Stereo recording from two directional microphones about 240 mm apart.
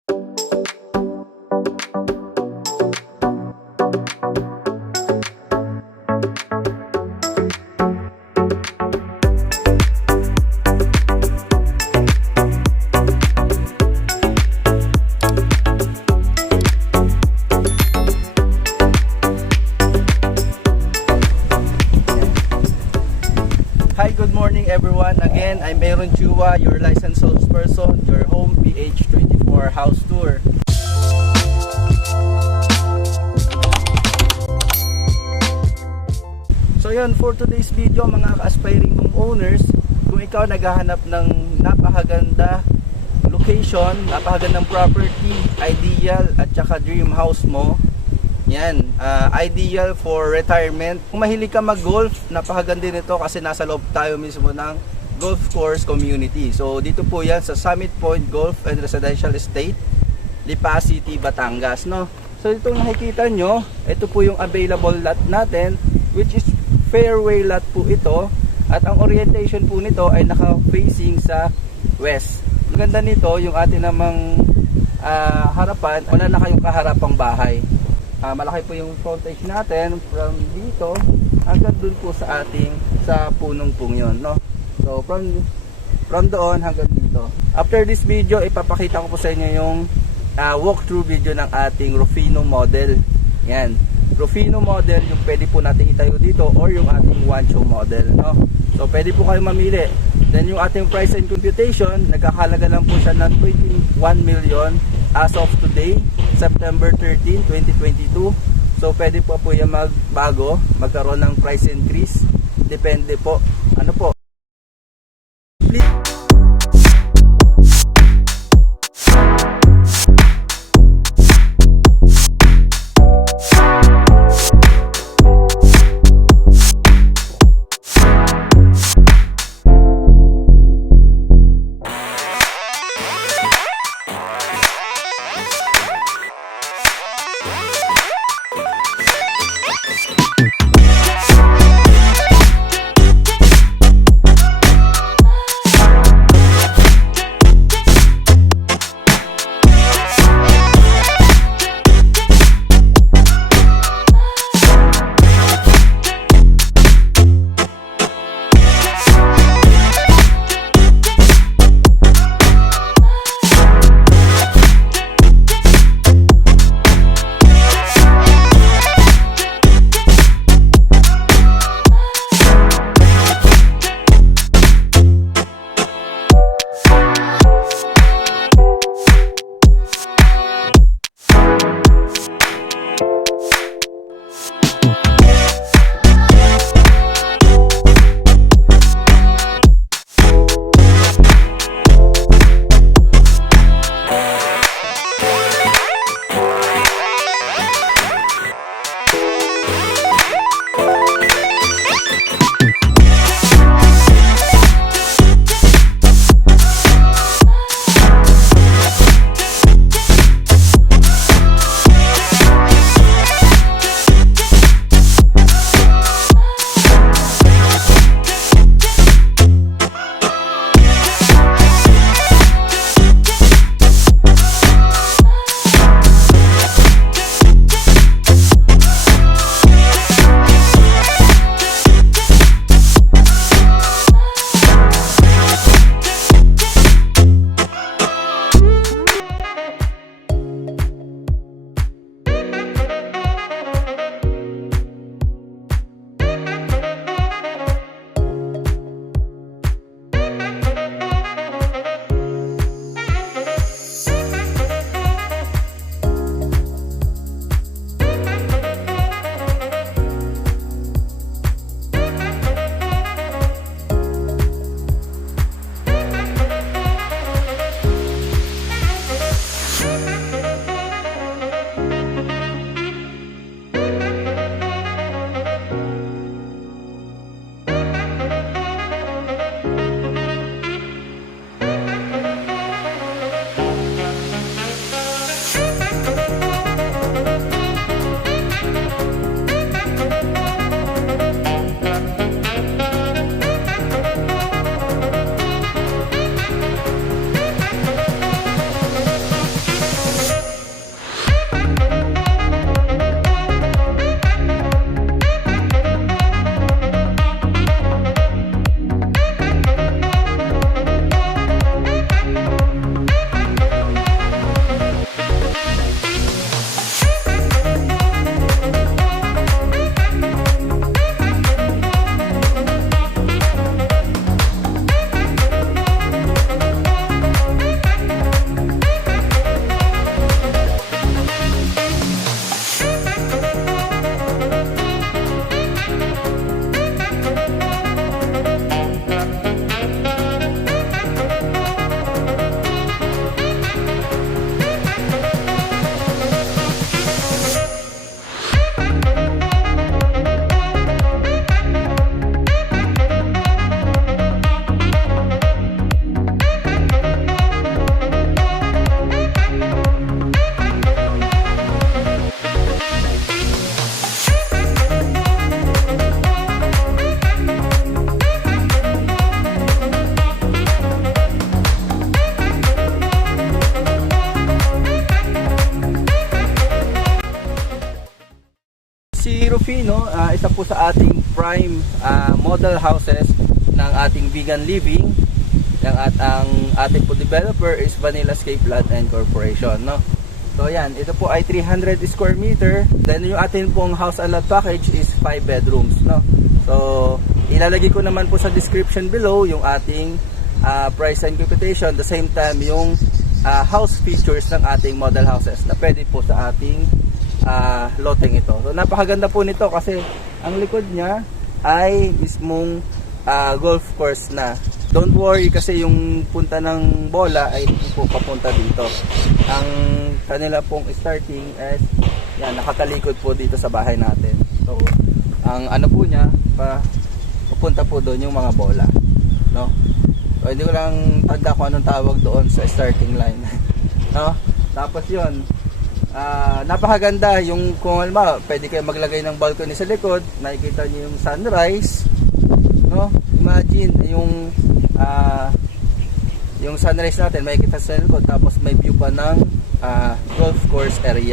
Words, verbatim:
Hi, good morning everyone. Again, I'm Aaron Chua, your licensed salesperson, your home P H twenty-four house tour. So yun, for today's video mga ka-aspiring homeowners, kung ikaw naghahanap ng napakaganda location, napakagandang property, ideal at saka dream house mo, yan, uh, ideal for retirement. Kung mahilig ka mag-golf, napakaganda nito kasi nasa loob tayo mismo ng golf course community. So dito po yan sa Summit Point Golf and Residential Estate, Lipa City, Batangas, no? So itong nakikita nyo, ito po yung available lot natin, which is fairway lot po ito. At ang orientation po nito ay naka-facing sa west. Ang ganda nito, yung atin namang uh, harapan, wala na kayong kaharapang bahay. Uh, malaki po yung frontage natin from dito hanggang dun po sa ating sa punong pong yun, no? So from from doon hanggang dito. After this video, ipapakita ko po sa inyo yung uh, walkthrough video ng ating Rufino model. Yan, Rufino model yung pwede po natin itayo dito or yung ating Wancho model, no? So pwede po kayo mamili. Then yung ating price and computation, nagkakahalaga lang po siya ng twenty-one million as of today, September thirteenth, twenty twenty-two. So pwede po po yung magbago, magkaroon ng price increase. Depende po. Ano po? Si Rufino, uh, isa po sa ating prime uh, model houses ng ating vegan living. Yang at ang ating po developer is Vanilla Escape Land and Corporation, no? So yan, ito po ay three hundred square meter. Then yung ating pong house and lot package is five bedrooms, no? So ilalagay ko naman po sa description below yung ating uh, price and computation, the same time yung uh, house features ng ating model houses na pwede po sa ating uh, loteng ito. So napakaganda po nito kasi ang likod niya ay mismong uh, golf course na. Don't worry kasi yung punta ng bola ay hindi po papunta dito. Ang kanila pong starting is yan, nakatalikod po dito sa bahay natin. So ang ano po niya pa pupunta po doon yung mga bola, no? So hindi ko lang tanda kung anong tawag doon sa starting line. No? Tapos yun, uh, napakaganda yung kung alam, pwede kayo maglagay ng balcony sa likod, nakikita niyo yung sunrise, no? Imagine yung uh, yung sunrise natin makikita sa likod, tapos may view pa ng uh, golf course area.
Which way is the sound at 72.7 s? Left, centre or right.
Centre.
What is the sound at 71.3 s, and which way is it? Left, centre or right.
Speech, centre.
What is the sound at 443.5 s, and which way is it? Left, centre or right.
Speech, centre.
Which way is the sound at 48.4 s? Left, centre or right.
Centre.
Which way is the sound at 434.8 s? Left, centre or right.
Centre.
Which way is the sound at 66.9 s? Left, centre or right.
Centre.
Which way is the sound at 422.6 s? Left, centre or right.
Centre.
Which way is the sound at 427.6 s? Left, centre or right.
Centre.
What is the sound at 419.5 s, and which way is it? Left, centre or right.
Speech, centre.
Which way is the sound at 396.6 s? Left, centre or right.
Centre.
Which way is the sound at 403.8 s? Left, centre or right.
Centre.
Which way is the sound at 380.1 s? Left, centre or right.
Centre.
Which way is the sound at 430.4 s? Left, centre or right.
Centre.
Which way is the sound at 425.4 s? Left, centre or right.
Centre.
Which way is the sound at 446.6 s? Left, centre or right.
Centre.